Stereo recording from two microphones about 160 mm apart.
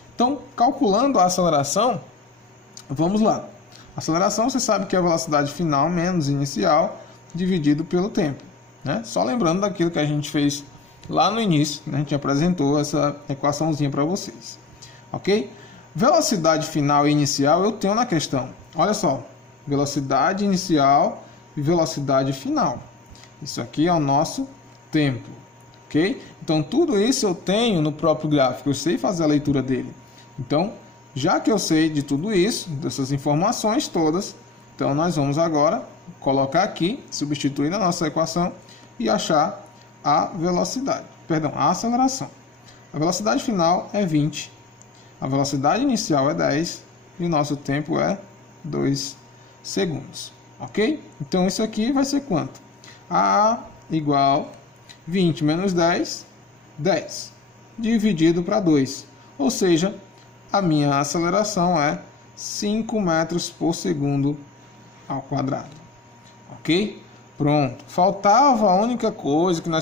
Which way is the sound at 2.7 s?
60° left (ahead or behind).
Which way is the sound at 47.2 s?
60° left (ahead or behind).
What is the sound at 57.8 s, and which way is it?
Speech, 55° left (ahead or behind).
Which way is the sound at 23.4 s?
60° left (ahead or behind).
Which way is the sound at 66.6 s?
50° left (ahead or behind).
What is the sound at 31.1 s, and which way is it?
Speech, 55° left (ahead or behind).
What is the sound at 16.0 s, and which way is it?
Speech, 60° left (ahead or behind).